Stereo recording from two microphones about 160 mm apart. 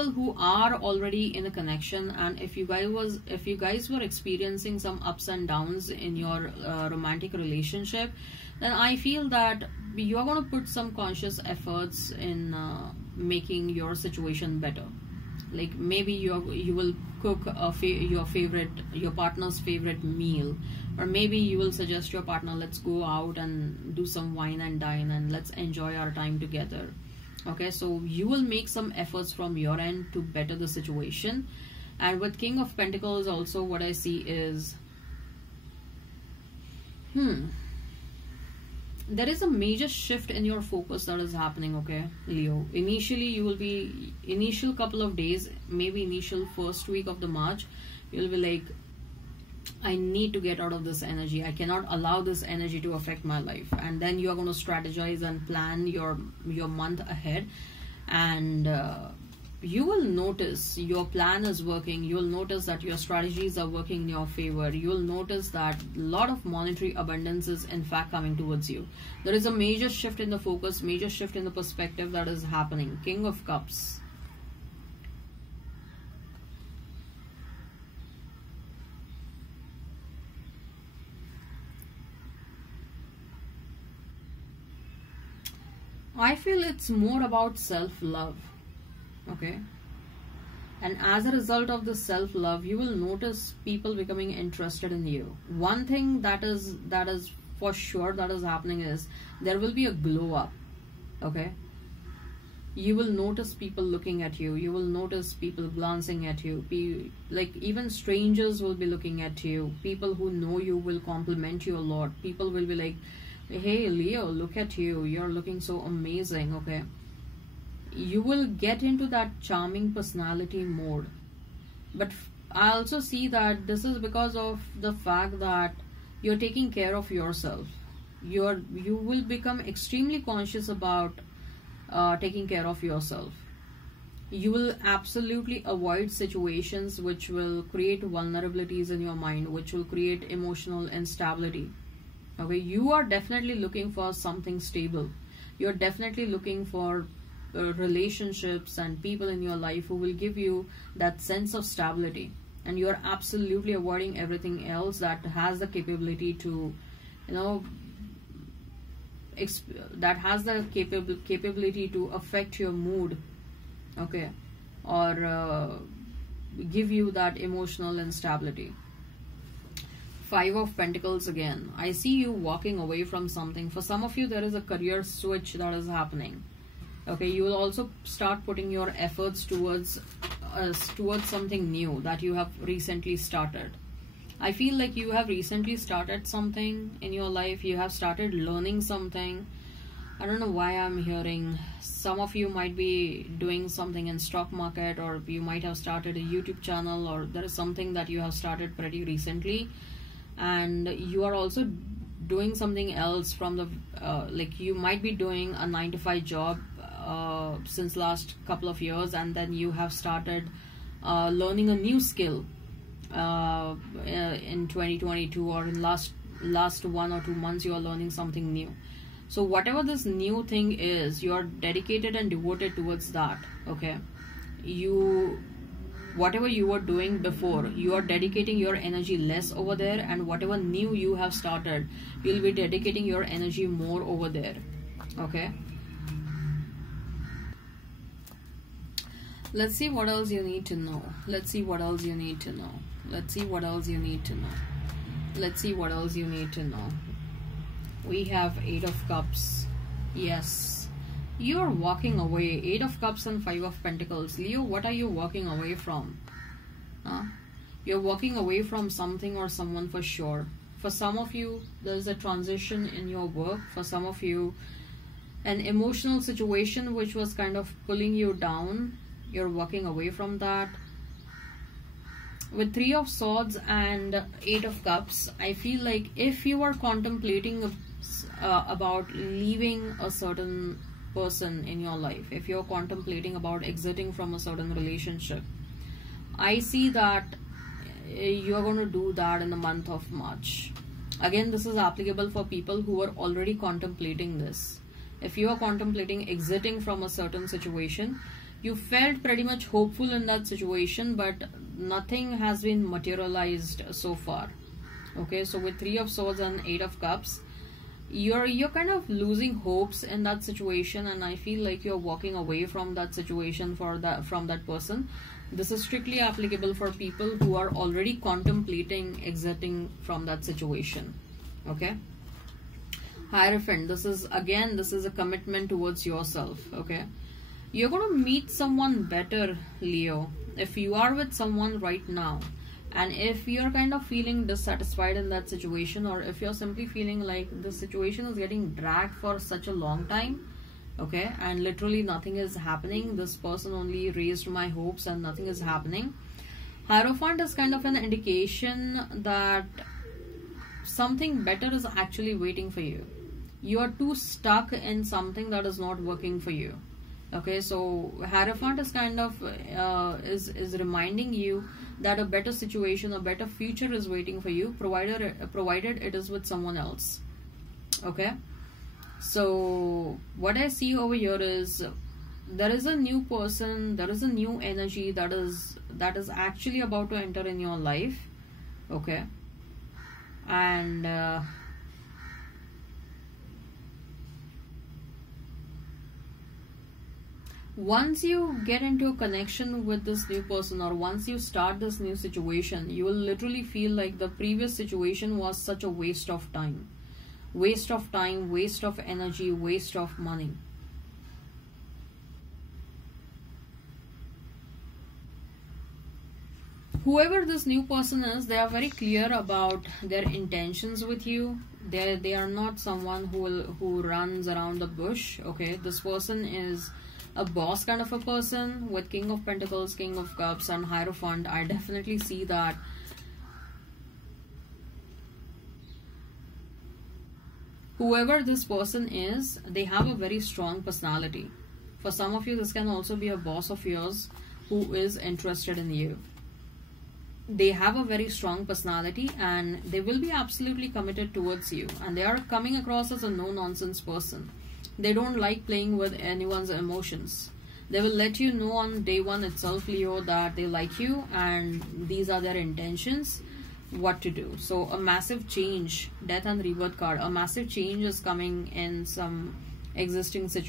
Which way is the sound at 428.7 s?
55° left (ahead or behind).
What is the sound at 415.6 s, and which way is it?
Speech, 50° left (ahead or behind).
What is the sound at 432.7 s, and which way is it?
Speech, 50° left (ahead or behind).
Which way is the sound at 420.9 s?
50° left (ahead or behind).